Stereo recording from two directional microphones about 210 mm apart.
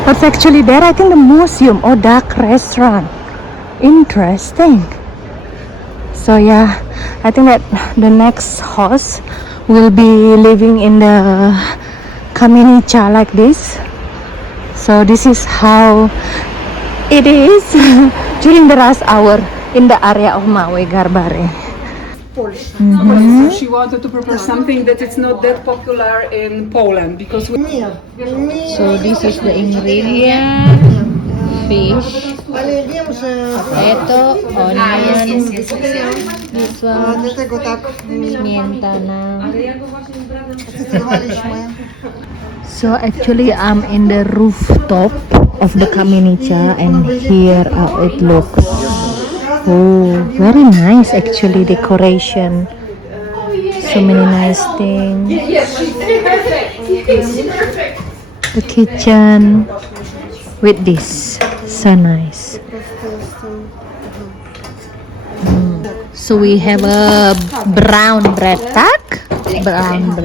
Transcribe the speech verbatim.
What's actually there? I think the museum or dark restaurant. Interesting. So yeah, I think that the next host will be living in the Kamienica like this. So this is how it is during the rush hour in the area of Maui Garbare. Mm-hmm. So she wanted to prepare something that is not that popular in Poland because we... So this is the ingredient. Fish, ito, onion, this one, mientana. So actually I'm in the rooftop of the Kamienica and here how it looks. Oh, very nice actually decoration. So many nice things. The kitchen with this, so nice. Mm. So we have a brown bread tuck, brown bread.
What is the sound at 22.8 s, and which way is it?
A woman's voice, 35° right (ahead or behind).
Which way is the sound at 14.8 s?
15° left (ahead or behind).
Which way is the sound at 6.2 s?
10° left (ahead or behind).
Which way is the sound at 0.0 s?
15° left (ahead or behind).